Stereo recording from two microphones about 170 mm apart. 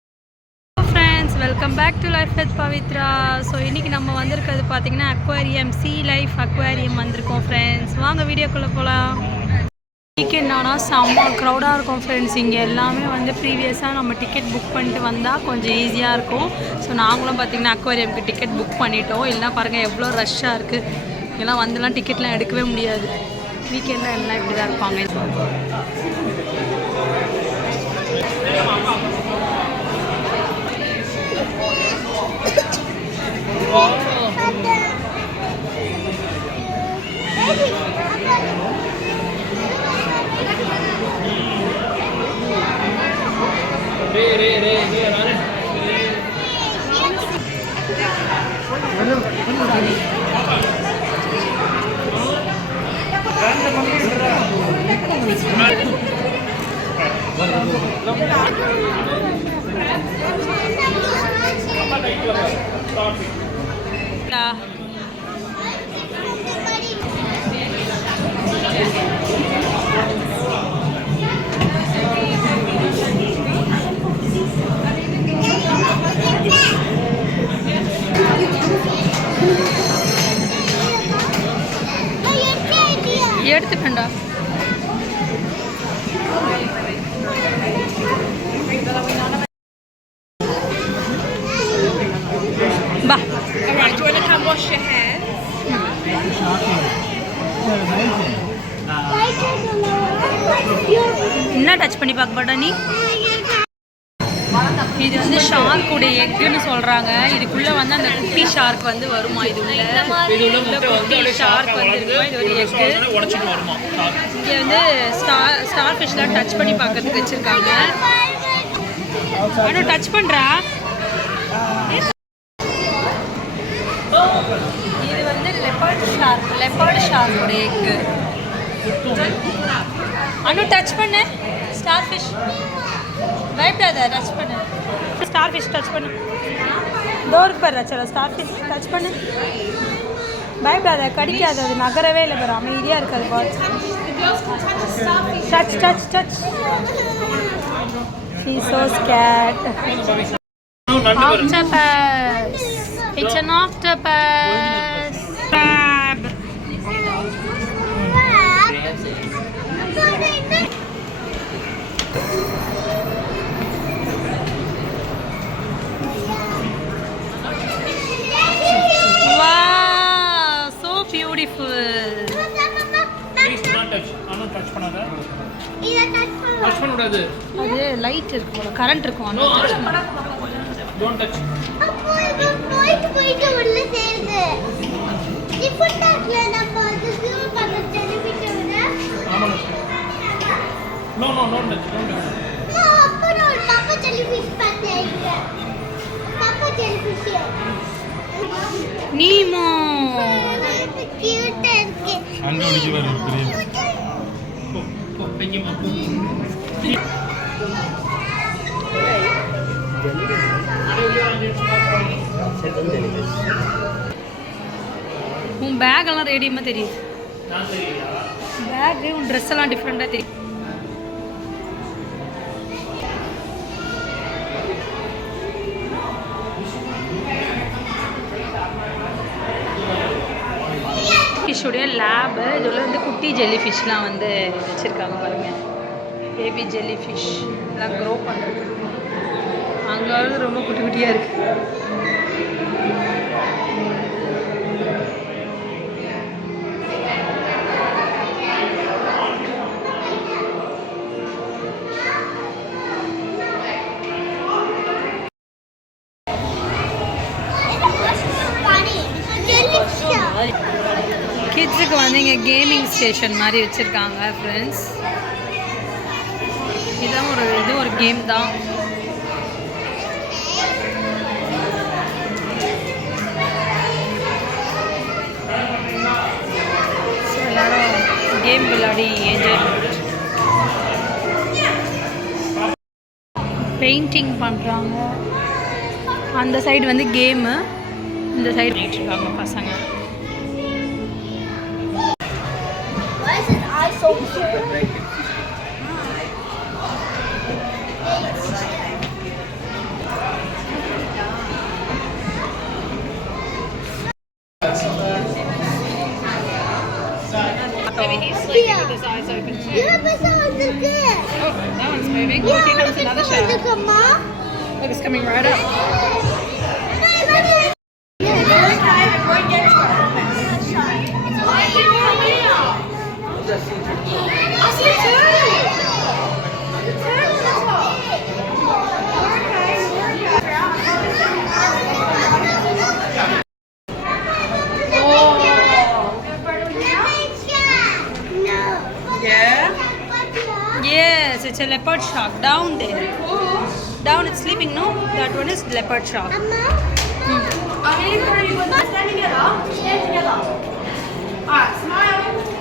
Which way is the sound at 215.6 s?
Centre (ahead or behind).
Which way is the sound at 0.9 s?
5° right (ahead or behind).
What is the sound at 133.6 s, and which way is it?
Speech, centre (ahead or behind).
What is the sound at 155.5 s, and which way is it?
Cat, centre (ahead or behind).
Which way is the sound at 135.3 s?
Centre (ahead or behind).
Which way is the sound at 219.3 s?
Centre (ahead or behind).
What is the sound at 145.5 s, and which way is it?
A woman's voice, 10° left (ahead or behind).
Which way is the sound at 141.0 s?
10° left (ahead or behind).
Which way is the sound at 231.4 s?
Centre (ahead or behind).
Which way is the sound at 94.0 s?
50° right (ahead or behind).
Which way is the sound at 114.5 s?
5° left (ahead or behind).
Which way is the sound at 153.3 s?
Centre (ahead or behind).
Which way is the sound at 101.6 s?
5° right (ahead or behind).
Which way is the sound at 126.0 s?
10° left (ahead or behind).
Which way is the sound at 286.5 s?
15° right (ahead or behind).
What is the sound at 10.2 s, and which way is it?
A woman's voice, centre (ahead or behind).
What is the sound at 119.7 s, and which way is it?
Speech, centre (ahead or behind).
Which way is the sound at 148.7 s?
10° left (ahead or behind).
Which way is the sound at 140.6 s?
15° left (ahead or behind).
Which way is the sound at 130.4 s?
Centre (ahead or behind).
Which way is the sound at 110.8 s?
70° right (ahead or behind).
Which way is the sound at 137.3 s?
10° left (ahead or behind).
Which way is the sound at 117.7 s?
5° left (ahead or behind).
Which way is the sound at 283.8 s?
5° left (ahead or behind).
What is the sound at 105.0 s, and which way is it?
A woman's voice, 5° right (ahead or behind).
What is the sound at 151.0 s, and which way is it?
Speech, centre (ahead or behind).